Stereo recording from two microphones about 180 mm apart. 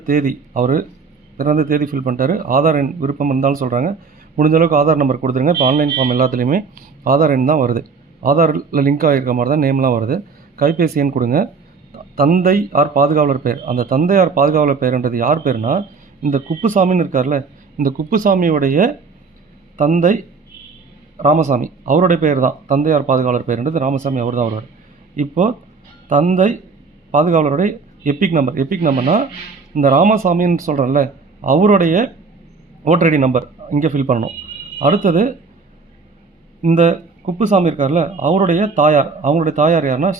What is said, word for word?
தேதி அவர் பிறந்த தேதி ஃபில் பண்ணிட்டாரு. ஆதார் எண் விருப்பம் இருந்தாலும் சொல்கிறாங்க. முடிஞ்ச அளவுக்கு ஆதார் நம்பர் கொடுத்துருங்க. இப்போ ஆன்லைன் ஃபார்ம் எல்லாத்துலேயுமே ஆதார் எண் தான் வருது. ஆதாரில் லிங்க் ஆகிருக்க மாதிரி தான் நேம்லாம் வருது. கைபேசி எண் கொடுங்க. தந்தை ஆர் பாதுகாவலர் பேர், அந்த தந்தை ஆர் பாதுகாவலர் பேருன்றது யார் பேர்னா இந்த குப்புசாமின்னு இருக்கார்ல, இந்த குப்புசாமியோடைய தந்தை ராமசாமி, அவருடைய பேர் தான் தந்தையார் பாதுகாவலர் பேருன்றது. ராமசாமி அவர் தான் வருவார். இப்போது தந்தை பாதுகாவலருடைய எப்பிக் நம்பர், எப்பிக் நம்பர்னால் இந்த ராமசாமின்னு சொல்கிறேன்ல அவருடைய ஓட்டர் ஐடி நம்பர் இங்கே ஃபில் பண்ணணும். அடுத்தது இந்த குப்புசாமி இருக்கார்ல அவருடைய தாயார், அவங்களுடைய தாயார் யாருன்னா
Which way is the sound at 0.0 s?
50° right (ahead or behind).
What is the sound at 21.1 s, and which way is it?
Speech, 45° right (ahead or behind).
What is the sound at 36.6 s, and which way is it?
Speech, 40° right (ahead or behind).